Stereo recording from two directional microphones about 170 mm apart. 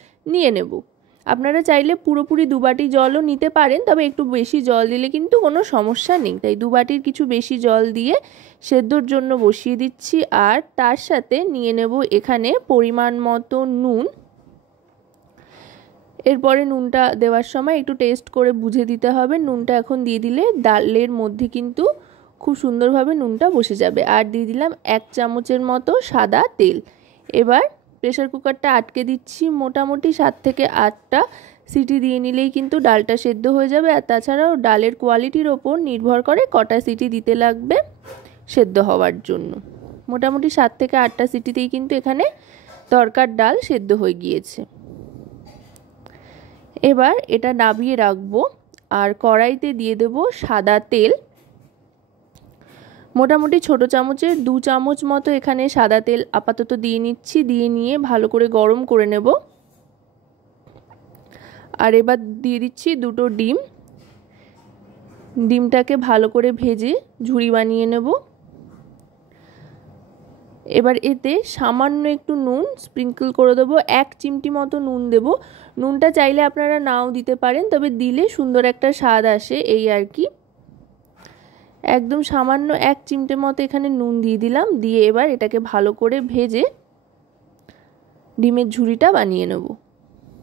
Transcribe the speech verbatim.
নিয়ে নেব। আপনারা চাইলে পুরোপুরি দু বাটি জলও নিতে পারেন, তবে একটু বেশি জল দিলে কিন্তু কোনো সমস্যা নেই। তাই দু বাটির কিছু বেশি জল দিয়ে সেদ্ধর জন্য বসিয়ে দিচ্ছি। আর তার সাথে নিয়ে নেব এখানে পরিমাণ মতো নুন। এরপরে নুনটা দেওয়ার সময় একটু টেস্ট করে বুঝে দিতে হবে। নুনটা এখন দিয়ে দিলে ডালের মধ্যে কিন্তু খুব সুন্দরভাবে নুনটা বসে যাবে। আর দিয়ে দিলাম এক চামচের মতো সাদা তেল। এবার প্রেসার কুকারটা আটকে দিচ্ছি। মোটামুটি সাত থেকে আটটা সিটি দিয়ে নিলেই কিন্তু ডালটা সেদ্ধ হয়ে যাবে। আর তাছাড়াও ডালের কোয়ালিটির ওপর নির্ভর করে কটা সিটি দিতে লাগবে সেদ্ধ হওয়ার জন্য। মোটামুটি সাত থেকে আটটা সিটিতেই কিন্তু এখানে তরকার ডাল সেদ্ধ হয়ে গিয়েছে। এবার এটা নামিয়ে রাখবো আর কড়াইতে দিয়ে দেব সাদা তেল। মোটামুটি ছোট চামচের দু চামচ মতো এখানে সাদা তেল আপাতত দিয়ে নিচ্ছি। দিয়ে নিয়ে ভালো করে গরম করে নেব। আর এবার দিয়ে দিচ্ছি দুটো ডিম। ডিমটাকে ভালো করে ভেজে ঝুড়ি বানিয়ে নেব। এবার এতে সামান্য একটু নুন স্প্রিঙ্কল করে দেবো। এক চিমটি মতো নুন দেব। নুনটা চাইলে আপনারা নাও দিতে পারেন, তবে দিলে সুন্দর একটা স্বাদ আসে এই আর কি। একদম সামান্য এক চিমটে মতো এখানে নুন দিয়ে দিলাম। দিয়ে এবার এটাকে ভালো করে ভেজে ডিমের ঝুড়িটা বানিয়ে নেব।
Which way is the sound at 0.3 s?
45° right (ahead or behind).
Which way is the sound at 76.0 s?
45° right (ahead or behind).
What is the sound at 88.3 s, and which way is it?
A woman's voice, 45° right (ahead or behind).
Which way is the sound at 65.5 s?
40° right (ahead or behind).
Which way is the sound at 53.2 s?
50° right (ahead or behind).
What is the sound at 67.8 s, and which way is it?
A woman's voice, 40° right (ahead or behind).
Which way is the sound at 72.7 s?
40° right (ahead or behind).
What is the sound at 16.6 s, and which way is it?
Speech, 30° right (ahead or behind).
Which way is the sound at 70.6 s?
45° right (ahead or behind).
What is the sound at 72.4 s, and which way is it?
A woman's voice, 20° right (ahead or behind).